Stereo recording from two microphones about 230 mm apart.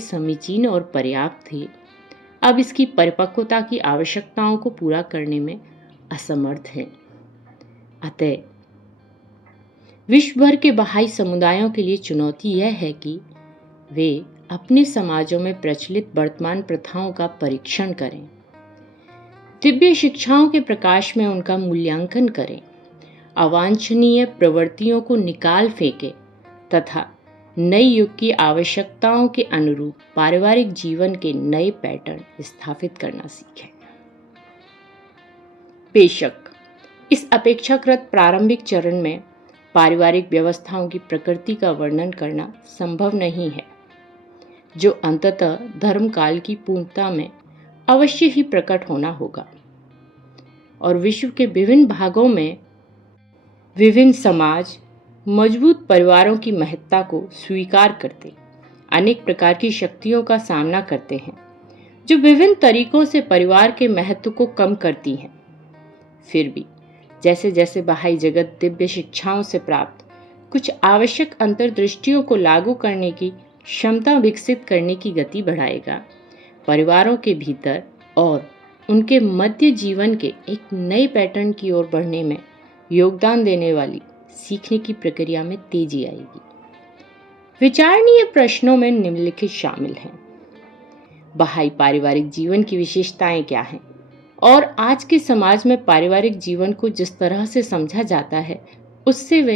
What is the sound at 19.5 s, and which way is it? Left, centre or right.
Speech, left.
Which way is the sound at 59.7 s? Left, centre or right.
Left.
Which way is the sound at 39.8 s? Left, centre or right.
Left.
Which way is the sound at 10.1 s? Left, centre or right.
Left.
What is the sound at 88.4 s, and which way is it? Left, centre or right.
Speech, left.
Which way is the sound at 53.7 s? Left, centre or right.
Left.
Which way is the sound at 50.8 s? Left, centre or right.
Left.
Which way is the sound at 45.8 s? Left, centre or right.
Left.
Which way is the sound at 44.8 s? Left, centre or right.
Left.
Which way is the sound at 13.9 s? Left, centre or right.
Left.